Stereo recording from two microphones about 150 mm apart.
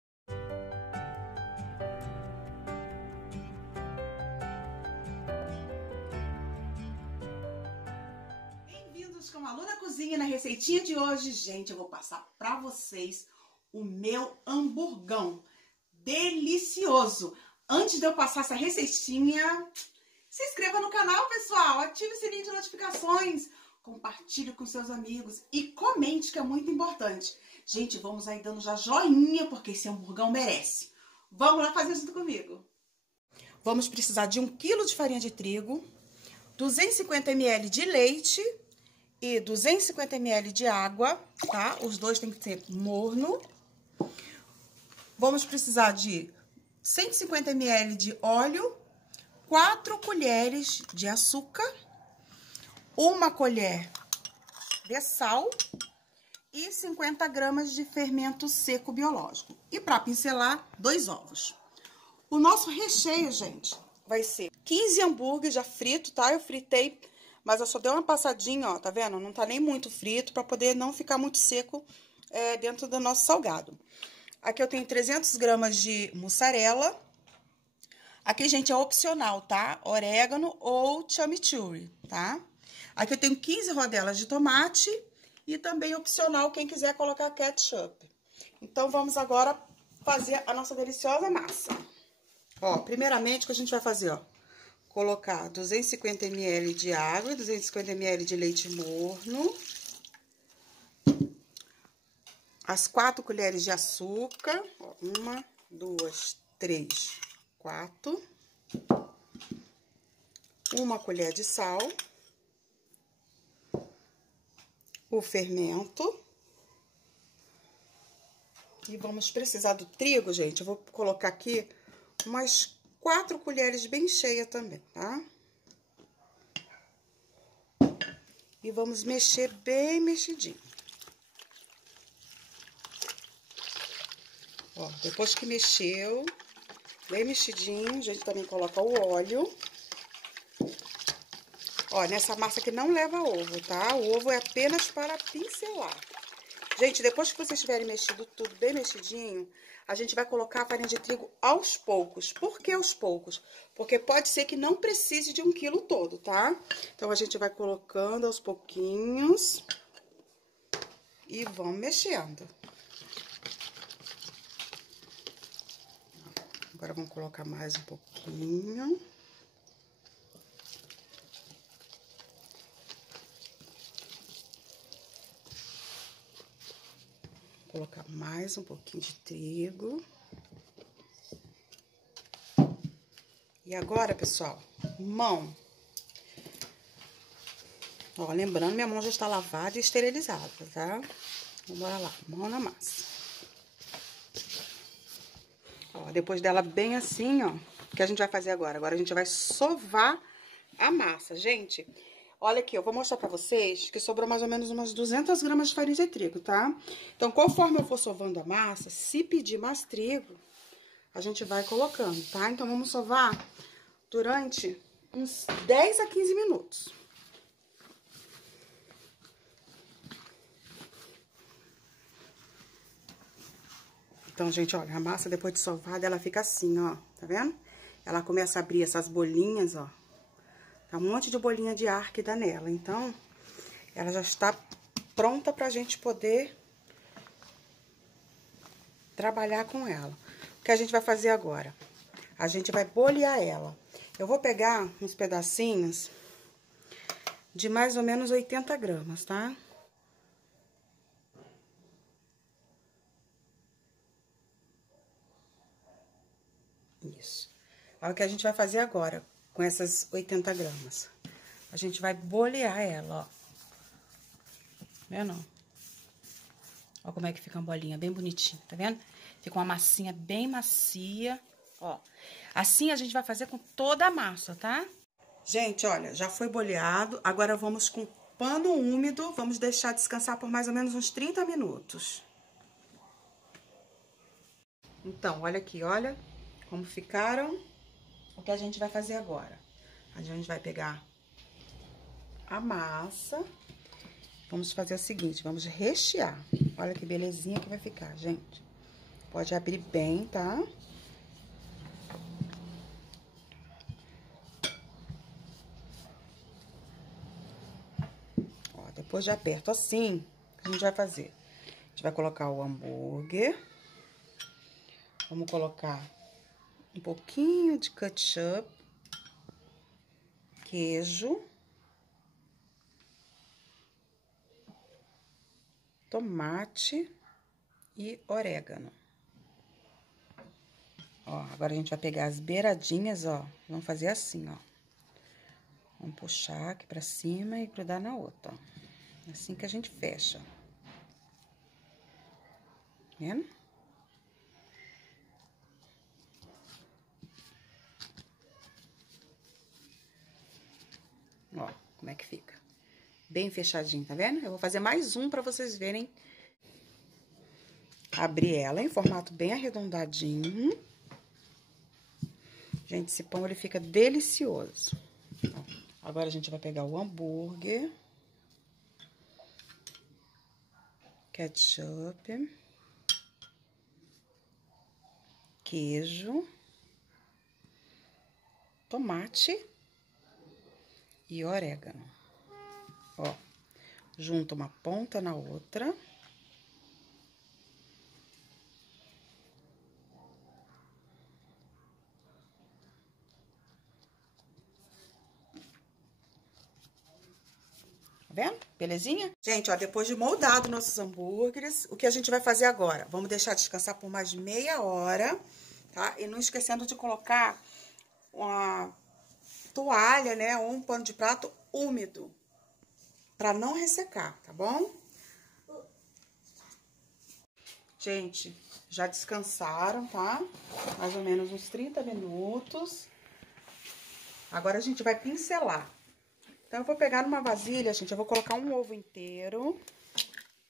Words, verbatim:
Com a Lu na Cozinha. Na receitinha de hoje, gente, eu vou passar pra vocês o meu hamburgão delicioso. Antes de eu passar essa receitinha, se inscreva no canal, pessoal, ative o sininho de notificações, compartilhe com seus amigos e comente, que é muito importante. Gente, vamos aí dando já joinha, porque esse hamburgão merece. Vamos lá fazer junto comigo. Vamos precisar de um quilo de farinha de trigo, duzentos e cinquenta mililitros de leite e duzentos e cinquenta mililitros de água, tá? Os dois tem que ser morno. Vamos precisar de cento e cinquenta mililitros de óleo, quatro colheres de açúcar, uma colher de sal e cinquenta gramas de fermento seco biológico. E para pincelar, dois ovos. O nosso recheio, gente, vai ser quinze hambúrgueres já frito, tá? Eu fritei, mas eu só dei uma passadinha, ó, tá vendo? Não tá nem muito frito, pra poder não ficar muito seco é, dentro do nosso salgado. Aqui eu tenho trezentas gramas de mussarela. Aqui, gente, é opcional, tá? Orégano ou chimichurri, tá? Aqui eu tenho quinze rodelas de tomate e também opcional quem quiser colocar ketchup. Então, vamos agora fazer a nossa deliciosa massa. Ó, primeiramente, o que a gente vai fazer, ó? Colocar duzentos e cinquenta mililitros de água e duzentos e cinquenta mililitros de leite morno. As quatro colheres de açúcar. Ó, uma, duas, três, quatro. Uma colher de sal. O fermento. E vamos precisar do trigo, gente. Eu vou colocar aqui umas quatro colheres bem cheias também, tá? E vamos mexer bem mexidinho. Ó, depois que mexeu, bem mexidinho, a gente também coloca o óleo. Ó, nessa massa aqui não leva ovo, tá? O ovo é apenas para pincelar. Gente, depois que vocês tiverem mexido tudo bem mexidinho, a gente vai colocar a farinha de trigo aos poucos. Por que aos poucos? Porque pode ser que não precise de um quilo todo, tá? Então, a gente vai colocando aos pouquinhos e vamos mexendo. Agora, vamos colocar mais um pouquinho. Colocar mais um pouquinho de trigo. E agora, pessoal, mão. Ó, lembrando, minha mão já está lavada e esterilizada, tá? Vamos lá, mão na massa. Ó, depois dela bem assim, ó, o que a gente vai fazer agora? Agora a gente vai sovar a massa, gente. Olha aqui, eu vou mostrar pra vocês que sobrou mais ou menos umas duzentas gramas de farinha de trigo, tá? Então, conforme eu for sovando a massa, se pedir mais trigo, a gente vai colocando, tá? Então, vamos sovar durante uns dez a quinze minutos. Então, gente, olha, a massa depois de sovada, ela fica assim, ó, tá vendo? Ela começa a abrir essas bolinhas, ó. Tá um monte de bolinha de ar que dá nela. Então, ela já está pronta pra gente poder trabalhar com ela. O que a gente vai fazer agora? A gente vai bolear ela. Eu vou pegar uns pedacinhos de mais ou menos oitenta gramas, tá? Isso. Olha o que a gente vai fazer agora com essas oitenta gramas. A gente vai bolear ela, ó. Vendo? Ó como é que fica uma bolinha bem bonitinha, tá vendo? Fica uma massinha bem macia, ó. Assim a gente vai fazer com toda a massa, tá? Gente, olha, já foi boleado. Agora vamos com pano úmido, vamos deixar descansar por mais ou menos uns trinta minutos. Então, olha aqui, olha como ficaram. O que a gente vai fazer agora? A gente vai pegar a massa. Vamos fazer o seguinte, vamos rechear. Olha que belezinha que vai ficar, gente. Pode abrir bem, tá? Ó, depois de aperto assim, o que a gente vai fazer? A gente vai colocar o hambúrguer. Vamos colocar um pouquinho de ketchup, queijo, tomate e orégano. Ó, agora a gente vai pegar as beiradinhas, ó, vamos fazer assim, ó. Vamos puxar aqui pra cima e grudar na outra, ó. Assim que a gente fecha. Tá vendo? Ó, como é que fica. Bem fechadinho, tá vendo? Eu vou fazer mais um pra vocês verem. Abrir ela em formato bem arredondadinho. Gente, esse pão, ele fica delicioso. Ó, agora, a gente vai pegar o hambúrguer. Ketchup. Queijo. Tomate. E orégano. Ó, junta uma ponta na outra. Tá vendo? Belezinha? Gente, ó, depois de moldado nossos hambúrgueres, o que a gente vai fazer agora? Vamos deixar descansar por mais de meia hora, tá? E não esquecendo de colocar uma toalha, né, ou um pano de prato úmido, pra não ressecar, tá bom? Gente, já descansaram, tá? Mais ou menos uns trinta minutos. Agora a gente vai pincelar. Então, eu vou pegar numa vasilha, gente, eu vou colocar um ovo inteiro.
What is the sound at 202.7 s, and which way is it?
Speech, 10° left (ahead or behind).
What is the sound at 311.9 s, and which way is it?
Speech, 5° right (ahead or behind).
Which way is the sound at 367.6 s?
30° left (ahead or behind).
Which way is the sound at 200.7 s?
60° left (ahead or behind).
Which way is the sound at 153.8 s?
70° left (ahead or behind).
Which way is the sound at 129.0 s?
5° left (ahead or behind).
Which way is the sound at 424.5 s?
15° right (ahead or behind).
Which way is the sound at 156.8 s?
20° left (ahead or behind).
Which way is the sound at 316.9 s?
Centre (ahead or behind).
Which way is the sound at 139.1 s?
30° left (ahead or behind).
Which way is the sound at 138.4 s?
15° left (ahead or behind).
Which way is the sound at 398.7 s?
10° left (ahead or behind).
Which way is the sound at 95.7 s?
5° left (ahead or behind).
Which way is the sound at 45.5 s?
10° right (ahead or behind).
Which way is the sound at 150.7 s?
20° left (ahead or behind).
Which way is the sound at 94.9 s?
10° left (ahead or behind).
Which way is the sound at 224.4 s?
10° left (ahead or behind).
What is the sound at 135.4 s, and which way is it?
Speech, 90° left.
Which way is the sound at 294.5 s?
5° left (ahead or behind).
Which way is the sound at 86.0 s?
30° left (ahead or behind).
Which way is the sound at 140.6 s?
30° left (ahead or behind).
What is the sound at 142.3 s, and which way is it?
Speech, 5° left (ahead or behind).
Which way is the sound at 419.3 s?
25° left (ahead or behind).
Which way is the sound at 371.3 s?
15° left (ahead or behind).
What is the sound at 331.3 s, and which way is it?
Speech, 10° left (ahead or behind).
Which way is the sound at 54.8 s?
20° left (ahead or behind).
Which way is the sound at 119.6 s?
55° left (ahead or behind).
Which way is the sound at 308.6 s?
20° left (ahead or behind).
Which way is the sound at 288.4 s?
20° right (ahead or behind).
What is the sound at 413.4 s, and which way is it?
A woman's voice, 20° right (ahead or behind).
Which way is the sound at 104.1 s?
5° left (ahead or behind).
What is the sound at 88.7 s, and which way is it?
Speech, 20° left (ahead or behind).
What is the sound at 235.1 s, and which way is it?
Speech, 5° left (ahead or behind).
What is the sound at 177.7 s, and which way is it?
Speech, 30° left (ahead or behind).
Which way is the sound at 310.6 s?
20° left (ahead or behind).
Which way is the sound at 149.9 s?
10° left (ahead or behind).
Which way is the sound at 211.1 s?
25° left (ahead or behind).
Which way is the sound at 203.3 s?
30° left (ahead or behind).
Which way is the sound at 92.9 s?
30° left (ahead or behind).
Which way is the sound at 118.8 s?
90° left.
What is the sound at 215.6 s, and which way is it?
Speech, 30° right (ahead or behind).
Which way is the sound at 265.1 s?
5° right (ahead or behind).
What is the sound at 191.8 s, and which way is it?
Speech, 10° right (ahead or behind).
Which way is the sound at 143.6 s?
Centre (ahead or behind).